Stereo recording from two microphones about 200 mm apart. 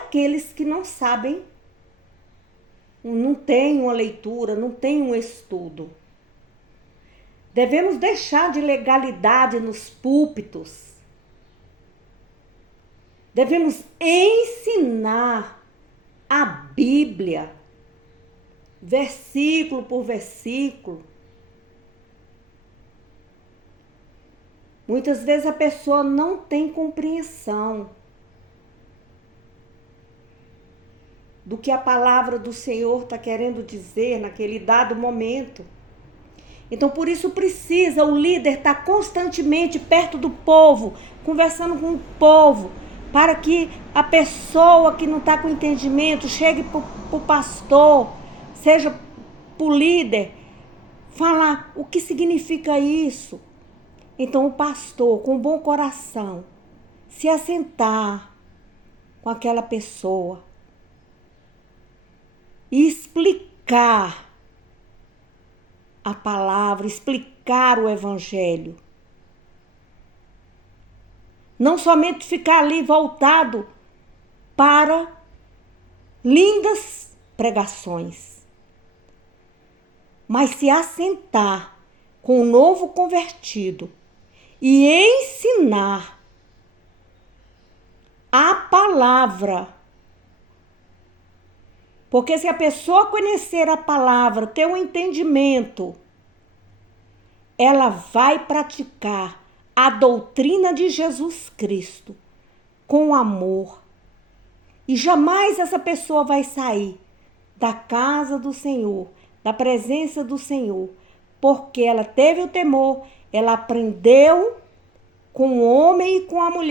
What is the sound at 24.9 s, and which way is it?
A woman's voice, 35° right (ahead or behind).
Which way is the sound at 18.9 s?
40° right (ahead or behind).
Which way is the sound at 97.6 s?
25° right (ahead or behind).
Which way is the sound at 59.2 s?
25° right (ahead or behind).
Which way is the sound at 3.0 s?
40° right (ahead or behind).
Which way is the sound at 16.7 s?
45° right (ahead or behind).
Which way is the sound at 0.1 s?
40° right (ahead or behind).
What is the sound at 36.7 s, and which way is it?
A woman's voice, 40° right (ahead or behind).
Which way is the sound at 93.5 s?
25° right (ahead or behind).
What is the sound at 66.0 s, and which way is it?
A woman's voice, 30° right (ahead or behind).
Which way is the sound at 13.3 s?
40° right (ahead or behind).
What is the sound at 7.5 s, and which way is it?
Speech, 40° right (ahead or behind).